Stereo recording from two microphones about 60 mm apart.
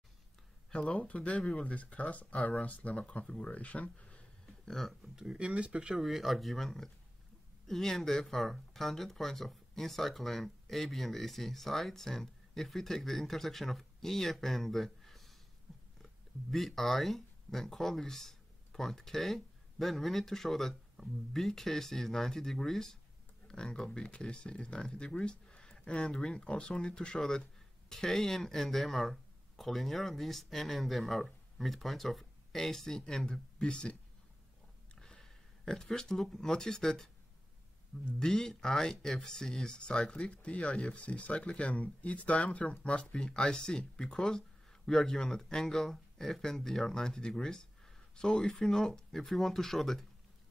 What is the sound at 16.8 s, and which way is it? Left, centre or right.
Speech, centre.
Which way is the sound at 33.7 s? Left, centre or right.
Centre.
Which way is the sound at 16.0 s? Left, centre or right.
Centre.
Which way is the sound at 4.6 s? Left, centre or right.
Centre.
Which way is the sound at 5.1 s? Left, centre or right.
Centre.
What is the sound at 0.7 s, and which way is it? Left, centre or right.
Speech, centre.